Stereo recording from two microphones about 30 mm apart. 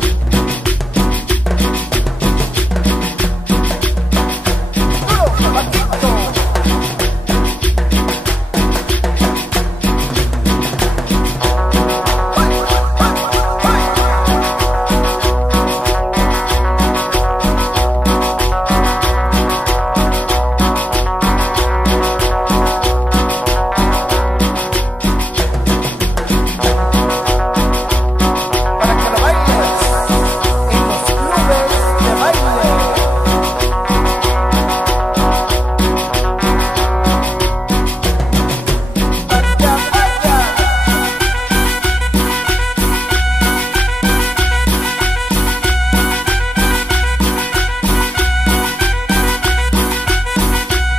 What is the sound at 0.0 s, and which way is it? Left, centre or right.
Music, left.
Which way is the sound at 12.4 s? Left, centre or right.
Left.